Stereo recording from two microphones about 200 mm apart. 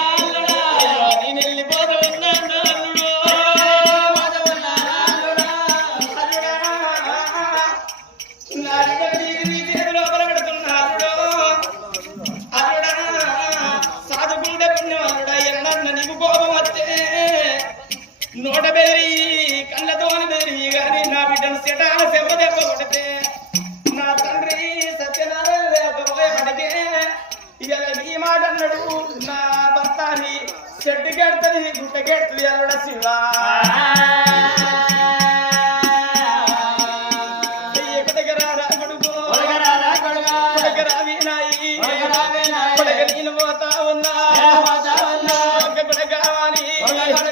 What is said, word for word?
నోట బెదిరి కళ్ళతోని బెదిరి కానీ నా బిడ్డను సెటాల సెవ దెబ్బ కొడితే నా తండ్రి సత్యనారాయణ పోయేపడికే ఇవాళ ఈ మాట అన్నాడు నా భర్తని చెట్టు కెడుతుంది గుట్ట కెడుతుంది అల్లుడ శివ కొడక నేను పోతా ఉన్నా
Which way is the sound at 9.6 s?
25° left (ahead or behind).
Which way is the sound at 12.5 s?
30° left (ahead or behind).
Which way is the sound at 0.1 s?
40° left (ahead or behind).